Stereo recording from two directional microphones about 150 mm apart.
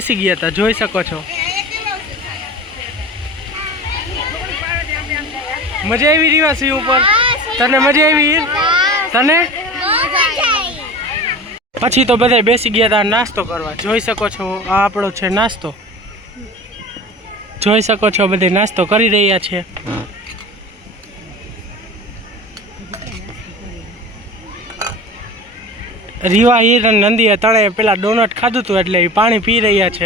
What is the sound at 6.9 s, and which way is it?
Children playing, 35° right (ahead or behind).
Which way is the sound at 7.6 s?
20° right (ahead or behind).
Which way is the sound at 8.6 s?
30° right (ahead or behind).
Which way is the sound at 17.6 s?
45° right (ahead or behind).